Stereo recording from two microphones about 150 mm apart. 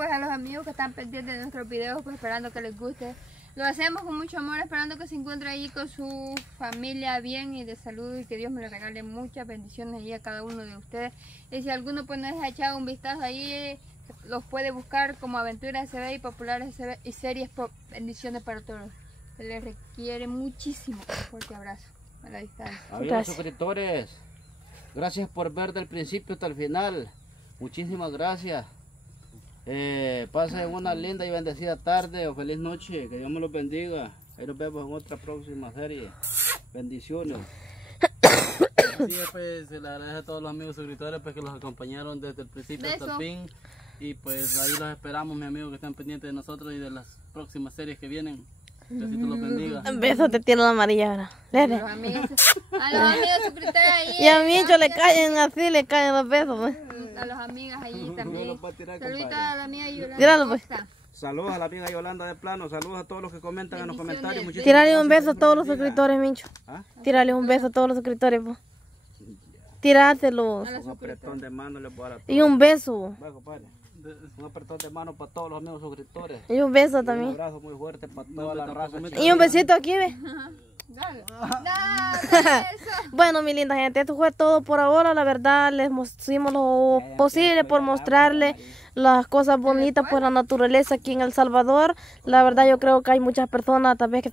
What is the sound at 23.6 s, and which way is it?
A man's voice, 30° left (ahead or behind).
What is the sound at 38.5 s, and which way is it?
Cough, 5° left (ahead or behind).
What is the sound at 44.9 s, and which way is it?
Speech, 10° left (ahead or behind).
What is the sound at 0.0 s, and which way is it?
Speech, 15° right (ahead or behind).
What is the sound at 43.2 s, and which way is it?
Speech, 5° left (ahead or behind).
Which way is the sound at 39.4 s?
25° left (ahead or behind).